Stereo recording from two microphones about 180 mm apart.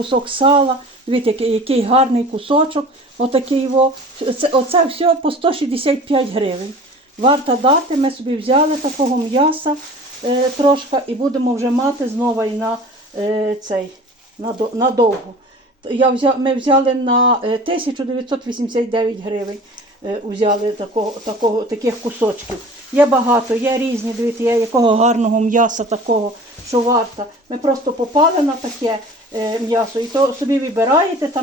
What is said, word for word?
Кусок сала, дивіться, який гарний кусочок, отакий його. Це, оце все по сто шістдесят п'ять гривень. Варто дати, ми собі взяли такого м'яса е, трошки і будемо вже мати знову і на е, цей, на, на довгу. Я взяв, ми взяли на тисячу дев'ятсот вісімдесят дев'ять гривень, е, взяли такого, такого, таких кусочків. Є багато, є різні, дивіться, є якого гарного м'яса такого, що варто. Ми просто попали на таке е, м'ясо і то собі вибираєте там.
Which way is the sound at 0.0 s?
30° right (ahead or behind).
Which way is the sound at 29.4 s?
25° right (ahead or behind).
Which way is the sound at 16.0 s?
30° right (ahead or behind).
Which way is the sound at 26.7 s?
20° right (ahead or behind).